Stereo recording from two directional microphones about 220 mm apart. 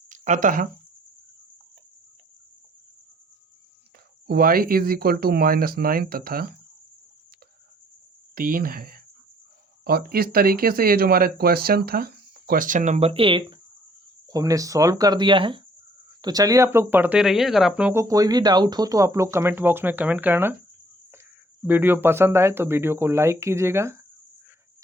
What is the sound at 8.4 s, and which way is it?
Speech, 40° right (ahead or behind).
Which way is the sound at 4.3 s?
40° right (ahead or behind).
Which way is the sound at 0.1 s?
35° right (ahead or behind).